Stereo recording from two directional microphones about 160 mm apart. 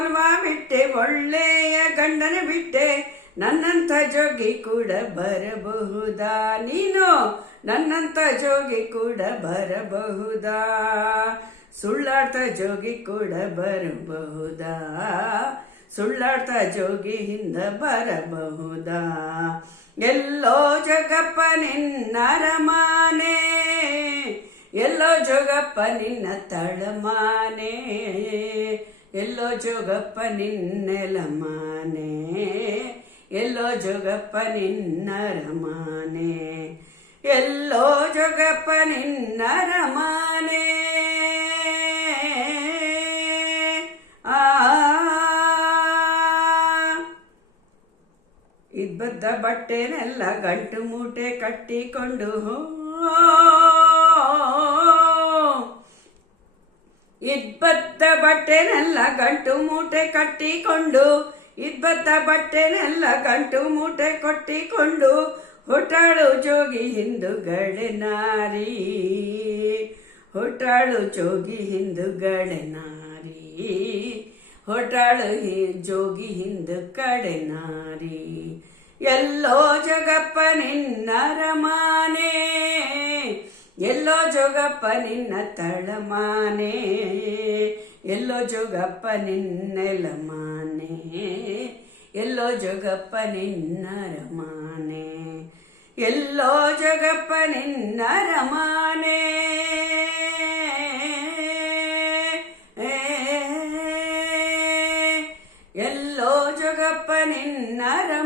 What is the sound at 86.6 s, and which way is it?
Music, 15° right (ahead or behind).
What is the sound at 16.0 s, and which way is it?
Child singing, 15° right (ahead or behind).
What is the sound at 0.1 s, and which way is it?
Child singing, 15° right (ahead or behind).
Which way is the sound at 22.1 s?
15° right (ahead or behind).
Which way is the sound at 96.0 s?
15° right (ahead or behind).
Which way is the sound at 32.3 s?
15° right (ahead or behind).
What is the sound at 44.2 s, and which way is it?
Music, 15° right (ahead or behind).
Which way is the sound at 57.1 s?
15° right (ahead or behind).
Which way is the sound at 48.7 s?
15° right (ahead or behind).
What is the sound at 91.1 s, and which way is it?
Speech, 15° right (ahead or behind).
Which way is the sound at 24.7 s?
15° right (ahead or behind).